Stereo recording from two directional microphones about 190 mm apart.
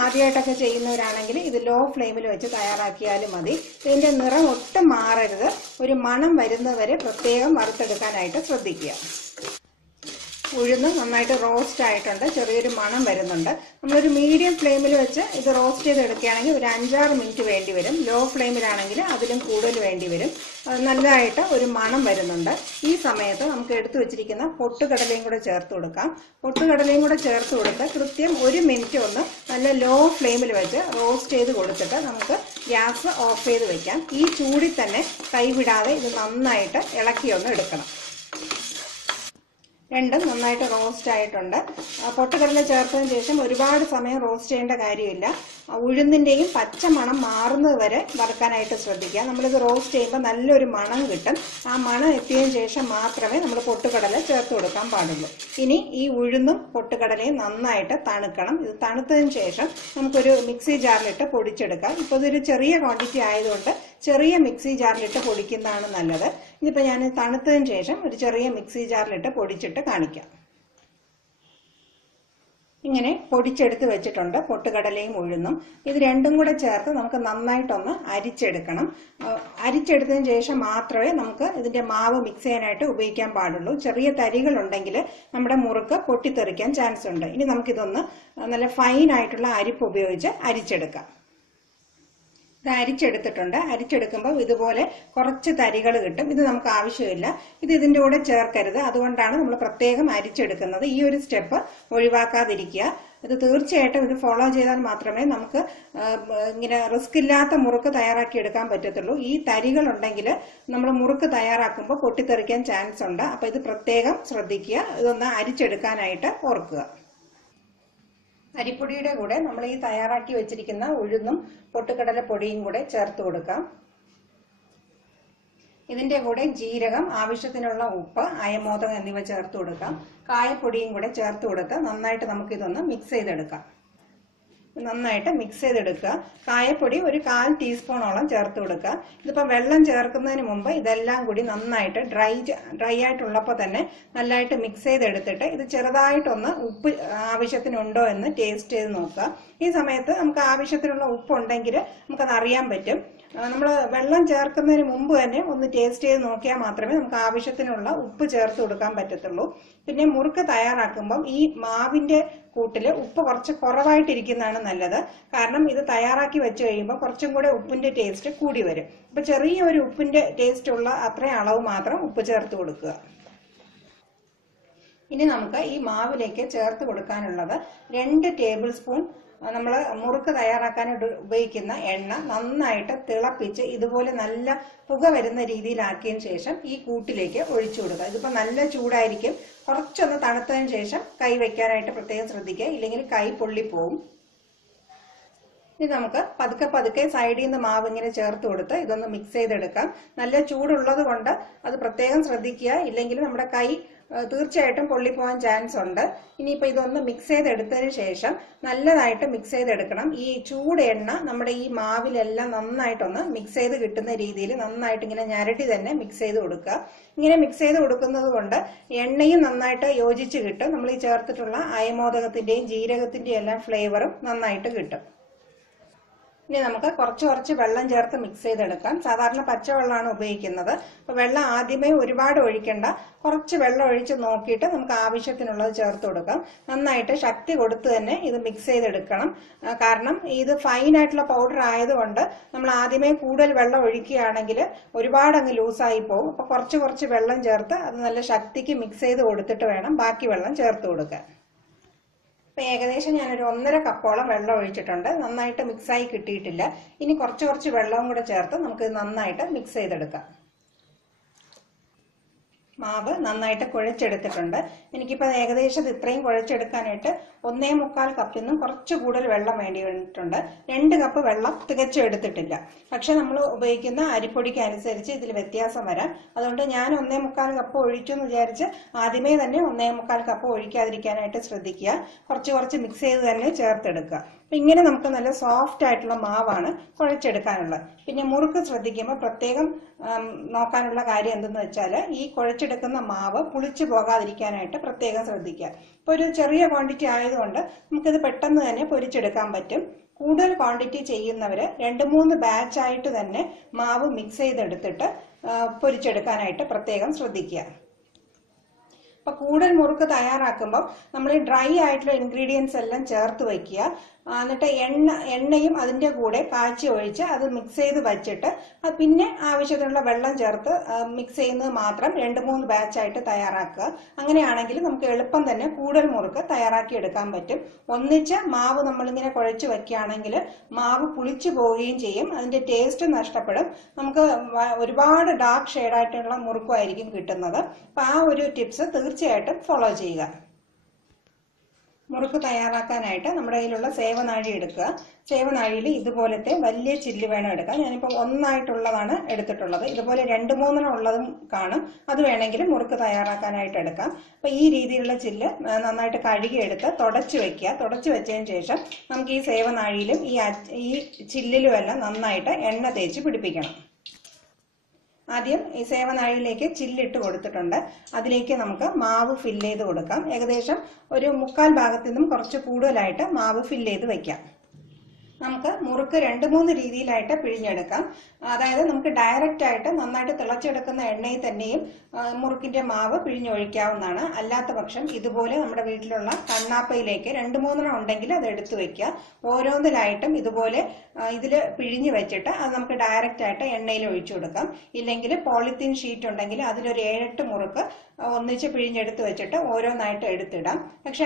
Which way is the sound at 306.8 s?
40° left (ahead or behind).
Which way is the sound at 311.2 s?
40° left (ahead or behind).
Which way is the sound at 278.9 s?
35° left (ahead or behind).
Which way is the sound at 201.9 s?
40° left (ahead or behind).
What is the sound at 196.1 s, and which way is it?
A woman's voice, 45° left (ahead or behind).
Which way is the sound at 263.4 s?
35° left (ahead or behind).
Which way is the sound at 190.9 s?
45° left (ahead or behind).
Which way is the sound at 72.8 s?
35° left (ahead or behind).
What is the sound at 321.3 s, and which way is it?
A woman's voice, 40° left (ahead or behind).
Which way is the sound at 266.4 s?
40° left (ahead or behind).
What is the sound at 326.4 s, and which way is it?
A woman's voice, 40° left (ahead or behind).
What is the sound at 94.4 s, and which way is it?
Speech, 45° left (ahead or behind).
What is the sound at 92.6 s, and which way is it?
A woman's voice, 45° left (ahead or behind).